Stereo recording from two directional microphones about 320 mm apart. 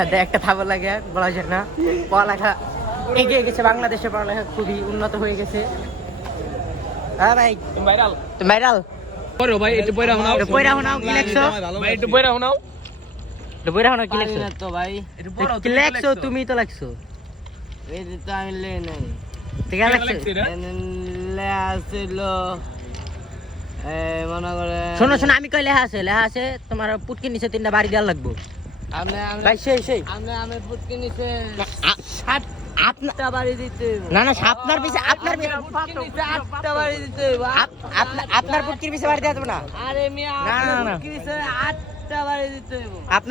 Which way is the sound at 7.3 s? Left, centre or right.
Right.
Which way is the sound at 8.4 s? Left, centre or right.
Centre.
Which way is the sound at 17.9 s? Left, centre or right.
Centre.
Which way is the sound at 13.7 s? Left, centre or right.
Centre.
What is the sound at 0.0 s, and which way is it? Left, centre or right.
A woman's voice, centre.